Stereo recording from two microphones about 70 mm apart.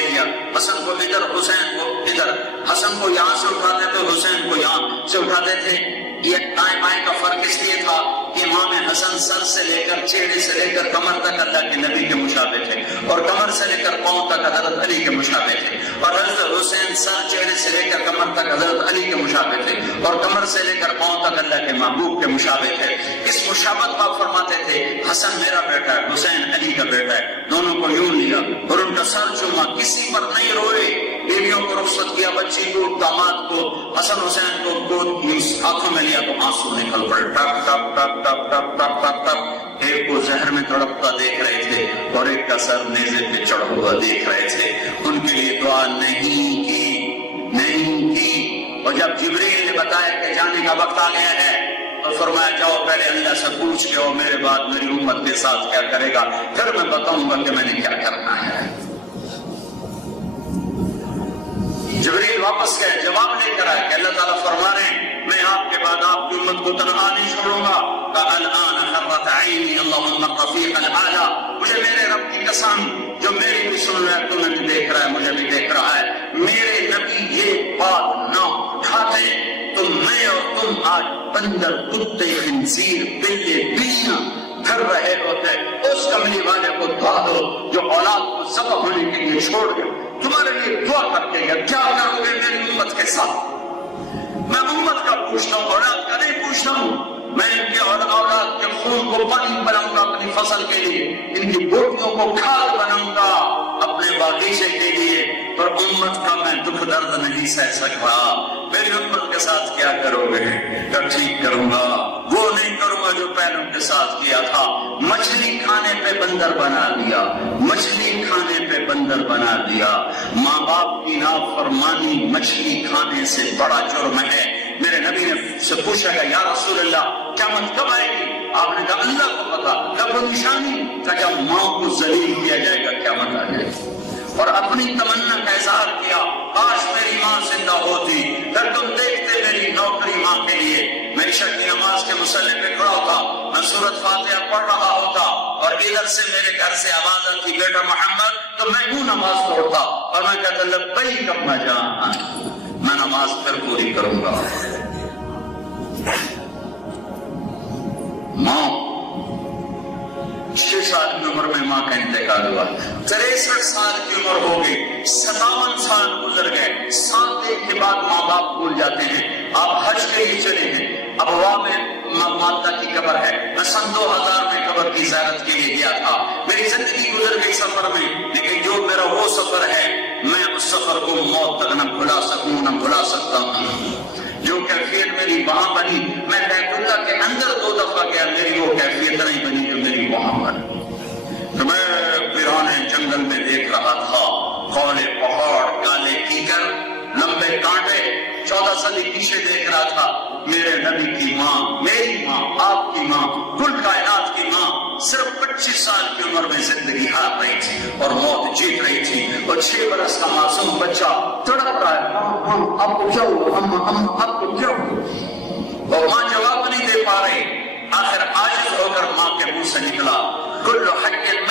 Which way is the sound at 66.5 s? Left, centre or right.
Left.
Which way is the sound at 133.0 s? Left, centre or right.
Left.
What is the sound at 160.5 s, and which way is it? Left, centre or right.
Music, left.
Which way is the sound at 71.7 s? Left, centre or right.
Left.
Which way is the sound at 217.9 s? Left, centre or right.
Left.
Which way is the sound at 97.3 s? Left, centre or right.
Left.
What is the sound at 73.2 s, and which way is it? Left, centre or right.
A man's voice, left.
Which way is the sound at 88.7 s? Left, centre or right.
Left.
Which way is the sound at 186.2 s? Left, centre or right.
Left.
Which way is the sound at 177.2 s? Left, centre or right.
Left.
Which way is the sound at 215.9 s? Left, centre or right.
Left.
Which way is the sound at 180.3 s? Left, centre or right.
Left.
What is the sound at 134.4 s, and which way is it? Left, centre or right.
A man's voice, left.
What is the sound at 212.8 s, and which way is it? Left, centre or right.
Music, left.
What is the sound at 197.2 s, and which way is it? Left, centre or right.
Music, left.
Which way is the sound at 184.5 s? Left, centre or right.
Left.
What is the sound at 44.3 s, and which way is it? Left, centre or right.
Music, left.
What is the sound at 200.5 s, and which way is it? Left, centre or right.
A man's voice, left.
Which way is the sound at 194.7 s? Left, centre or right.
Left.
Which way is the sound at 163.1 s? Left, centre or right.
Left.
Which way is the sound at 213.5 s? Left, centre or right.
Left.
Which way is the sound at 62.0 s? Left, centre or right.
Left.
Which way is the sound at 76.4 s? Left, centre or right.
Left.